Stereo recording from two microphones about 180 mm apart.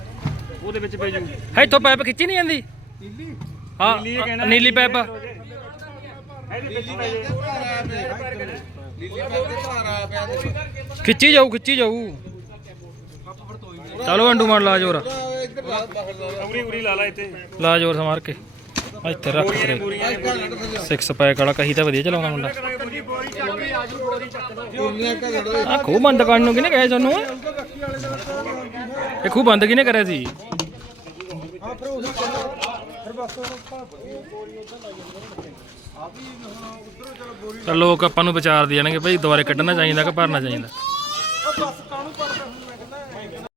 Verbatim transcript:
ਉਹਦੇ ਵਿੱਚ ਪੈ ਜੂ ਇੱਥੋਂ ਪਾਈਪ ਖਿੱਚੀ ਨਹੀਂ ਜਾਂਦੀ ਨੀਲੀ ਹਾਂ ਨੀਲੀ ਪਾਈਪ ਖਿੱਚੀ ਜਾਊ ਖਿੱਚੀ ਜਾਊ ਚਲੋ ਅੰਡੂ ਮਾਰ ਲਾ ਜੋਰ ਉਰੀ ਉਰੀ ਲਾ ਲਾ ਇੱਥੇ ਲਾ ਜੋਰ ਸਮਾਰ ਕੇ ਇੱਥੇ ਰੱਖ ਤੇਰੇ ਸਿਕਸ ਪੈਕ ਵਾਲਾ ਕਹੀ ਤਾਂ ਵਧੀਆ ਚਲਾਉਂਦਾ ਮੁੰਡਾ ਆ ਖੂਹ ਬੰਦ ਕਰਨ ਨੂੰ ਕਿਹਨੇ ਕਹੇ ਤੁਹਾਨੂੰ ਇਹ ਖੂਹ ਬੰਦ ਕਿਹਨੇ ਕਰਿਆ ਸੀ ਚੱਲ ਲੋਕ ਆਪਾਂ ਨੂੰ ਵਿਚਾਰ ਦੇ ਜਾਣਗੇ ਭਾਈ ਦੁਬਾਰੇ ਕੱਢਣਾ ਚਾਹੀਦਾ ਕਿ ਭਰਨਾ ਚਾਹੀਦਾ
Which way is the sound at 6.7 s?
75° left (ahead or behind).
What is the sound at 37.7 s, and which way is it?
Speech, centre (ahead or behind).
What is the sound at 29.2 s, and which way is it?
Speech, centre (ahead or behind).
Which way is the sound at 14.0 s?
10° left (ahead or behind).